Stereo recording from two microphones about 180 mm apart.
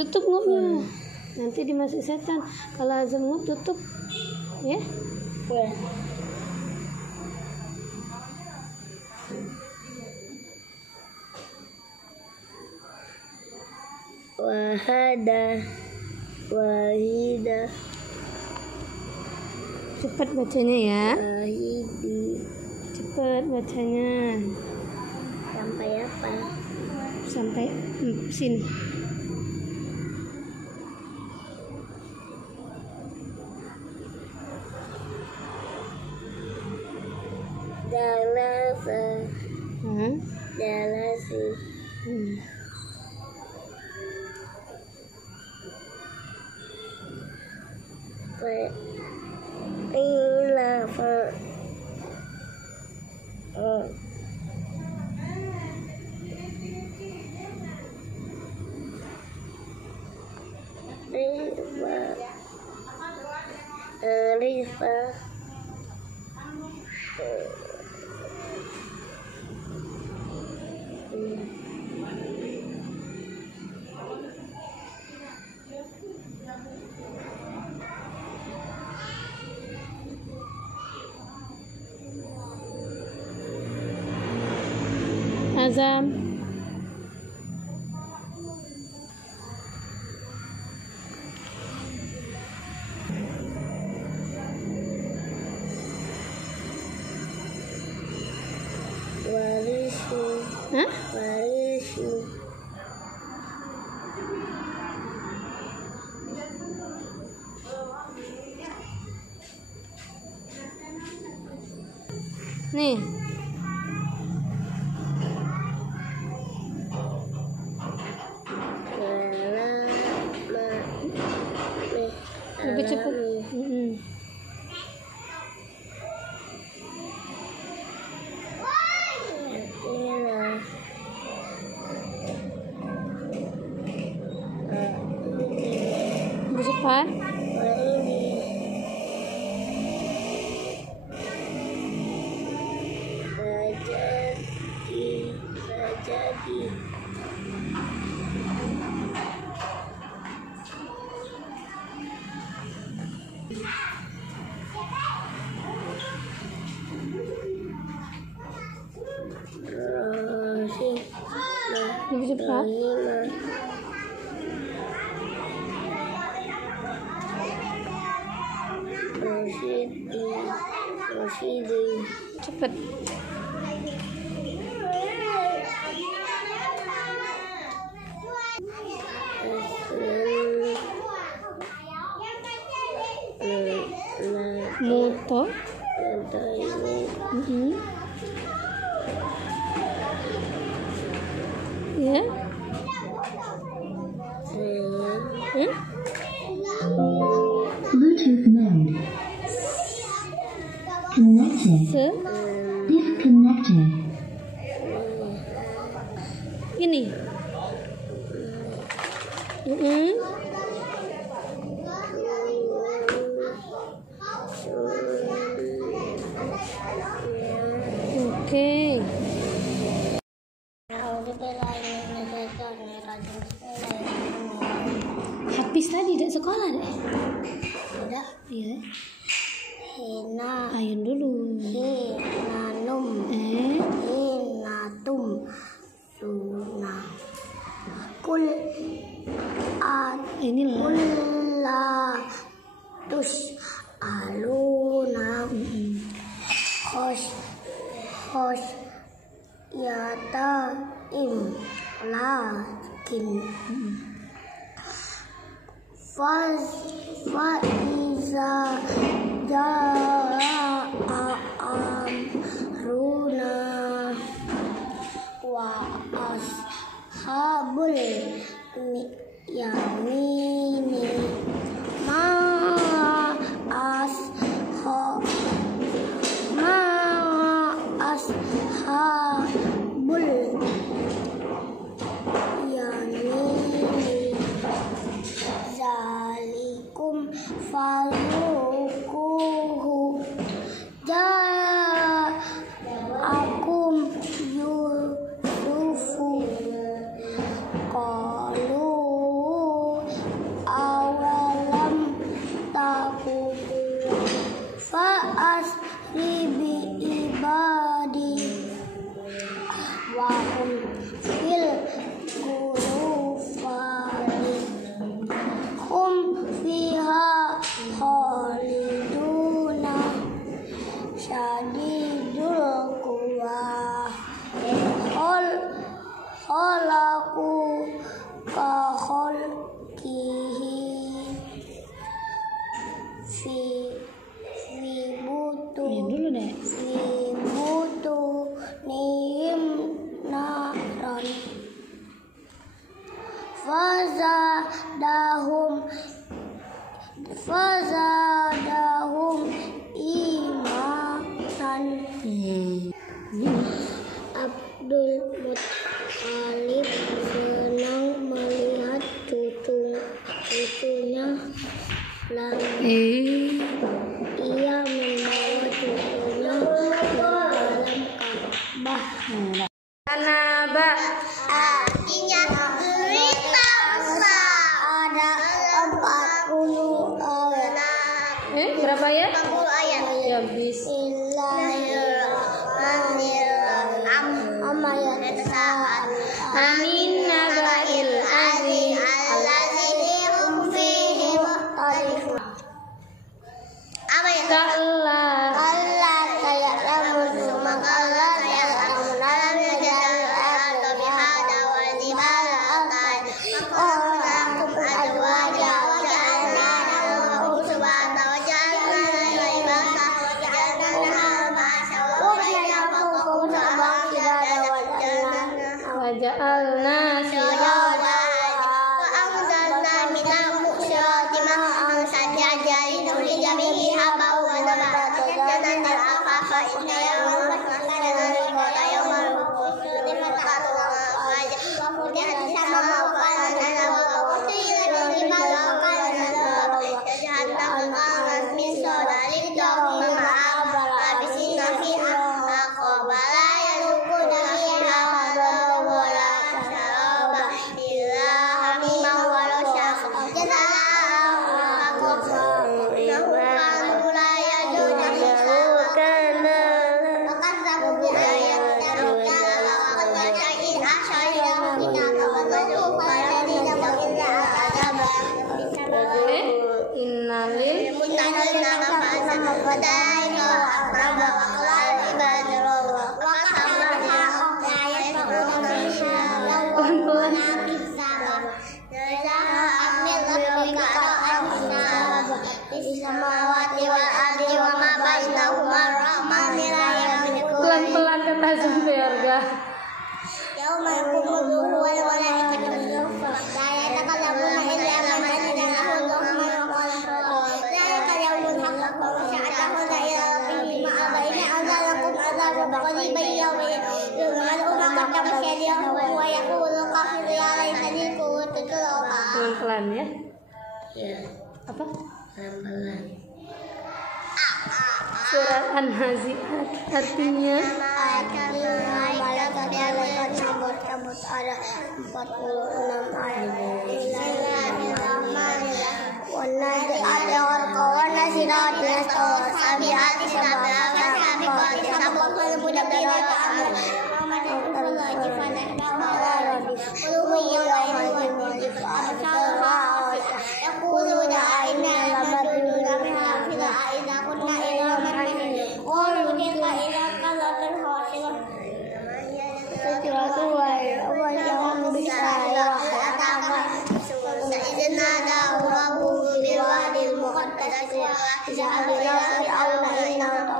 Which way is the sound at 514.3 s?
55° right (ahead or behind).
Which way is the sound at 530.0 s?
60° right (ahead or behind).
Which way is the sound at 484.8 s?
60° right (ahead or behind).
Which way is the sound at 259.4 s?
15° left (ahead or behind).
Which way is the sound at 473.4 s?
30° right (ahead or behind).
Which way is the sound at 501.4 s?
25° right (ahead or behind).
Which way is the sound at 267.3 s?
25° left (ahead or behind).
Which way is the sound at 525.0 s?
25° right (ahead or behind).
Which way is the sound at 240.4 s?
40° left (ahead or behind).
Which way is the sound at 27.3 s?
40° left (ahead or behind).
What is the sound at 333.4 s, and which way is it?
Music, 20° left (ahead or behind).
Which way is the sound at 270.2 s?
20° left (ahead or behind).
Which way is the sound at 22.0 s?
50° left (ahead or behind).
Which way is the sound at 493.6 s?
25° right (ahead or behind).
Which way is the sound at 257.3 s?
15° left (ahead or behind).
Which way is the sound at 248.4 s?
15° left (ahead or behind).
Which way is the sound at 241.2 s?
15° left (ahead or behind).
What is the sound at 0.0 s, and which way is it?
A woman's voice, 30° left (ahead or behind).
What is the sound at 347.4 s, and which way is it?
Child singing, 20° left (ahead or behind).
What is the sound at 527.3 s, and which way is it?
Child singing, 15° left (ahead or behind).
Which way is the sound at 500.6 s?
30° right (ahead or behind).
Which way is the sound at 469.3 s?
60° right (ahead or behind).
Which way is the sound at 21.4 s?
55° left (ahead or behind).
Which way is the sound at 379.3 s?
60° left (ahead or behind).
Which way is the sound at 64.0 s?
65° left (ahead or behind).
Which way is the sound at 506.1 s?
30° right (ahead or behind).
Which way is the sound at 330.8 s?
20° left (ahead or behind).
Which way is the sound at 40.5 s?
60° left (ahead or behind).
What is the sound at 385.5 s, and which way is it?
Child singing, 65° left (ahead or behind).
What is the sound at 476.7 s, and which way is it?
Music, 15° right (ahead or behind).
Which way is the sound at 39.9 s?
40° left (ahead or behind).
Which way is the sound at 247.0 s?
25° left (ahead or behind).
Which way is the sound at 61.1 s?
70° left (ahead or behind).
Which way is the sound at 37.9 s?
55° left (ahead or behind).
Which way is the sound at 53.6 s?
45° left (ahead or behind).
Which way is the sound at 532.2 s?
30° right (ahead or behind).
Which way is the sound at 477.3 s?
30° right (ahead or behind).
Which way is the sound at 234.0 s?
15° left (ahead or behind).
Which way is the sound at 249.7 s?
15° left (ahead or behind).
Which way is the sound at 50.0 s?
55° left (ahead or behind).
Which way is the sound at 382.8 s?
70° left (ahead or behind).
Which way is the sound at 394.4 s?
20° left (ahead or behind).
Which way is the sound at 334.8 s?
20° left (ahead or behind).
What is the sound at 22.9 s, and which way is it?
Speech, 45° left (ahead or behind).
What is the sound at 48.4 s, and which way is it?
Speech, 55° left (ahead or behind).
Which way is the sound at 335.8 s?
40° left (ahead or behind).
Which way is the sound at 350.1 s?
20° left (ahead or behind).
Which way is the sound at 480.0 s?
25° right (ahead or behind).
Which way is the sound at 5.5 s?
55° left (ahead or behind).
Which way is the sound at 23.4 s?
45° left (ahead or behind).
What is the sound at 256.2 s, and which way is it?
Child singing, 15° left (ahead or behind).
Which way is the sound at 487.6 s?
25° right (ahead or behind).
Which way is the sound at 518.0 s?
15° left (ahead or behind).